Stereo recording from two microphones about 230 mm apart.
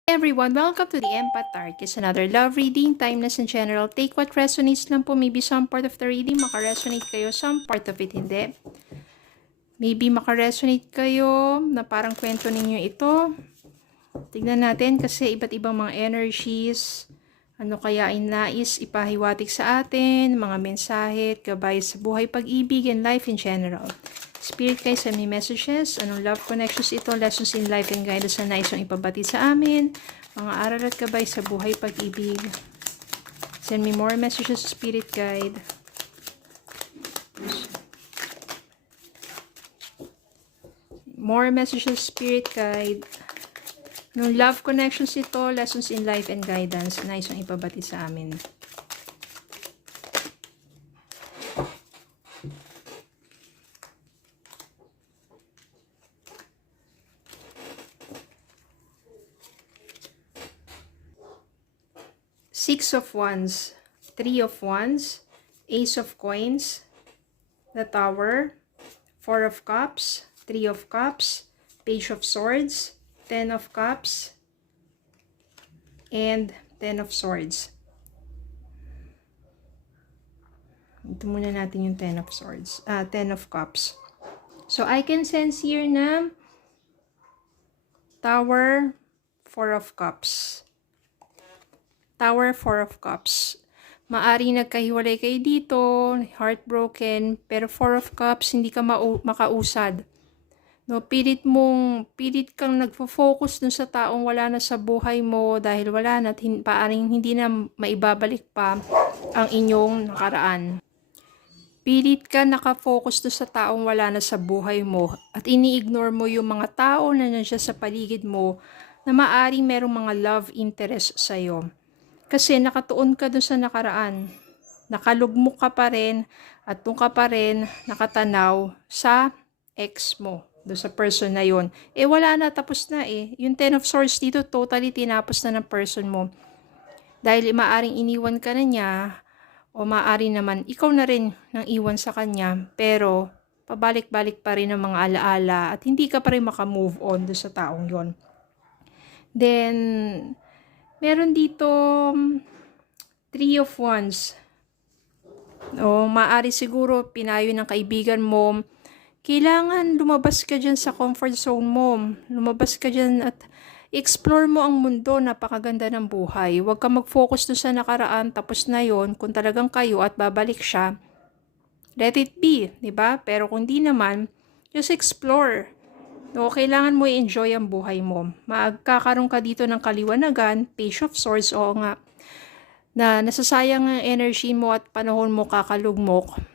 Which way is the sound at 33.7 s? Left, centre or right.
Left.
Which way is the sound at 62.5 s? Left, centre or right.
Left.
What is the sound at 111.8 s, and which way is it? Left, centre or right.
Speech, left.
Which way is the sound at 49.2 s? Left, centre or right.
Centre.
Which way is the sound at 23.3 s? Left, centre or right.
Left.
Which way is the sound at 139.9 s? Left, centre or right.
Left.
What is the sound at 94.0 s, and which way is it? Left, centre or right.
Speech, left.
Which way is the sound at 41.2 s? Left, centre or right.
Left.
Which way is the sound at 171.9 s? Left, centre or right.
Left.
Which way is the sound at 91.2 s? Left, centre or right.
Centre.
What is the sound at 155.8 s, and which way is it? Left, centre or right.
Speech, left.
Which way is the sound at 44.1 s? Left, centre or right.
Left.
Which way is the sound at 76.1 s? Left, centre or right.
Left.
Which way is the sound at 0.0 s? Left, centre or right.
Left.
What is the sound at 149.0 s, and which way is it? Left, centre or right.
Speech, left.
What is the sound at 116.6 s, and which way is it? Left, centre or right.
A woman's voice, left.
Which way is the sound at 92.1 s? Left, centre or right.
Left.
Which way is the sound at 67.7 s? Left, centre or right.
Left.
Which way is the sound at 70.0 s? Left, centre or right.
Left.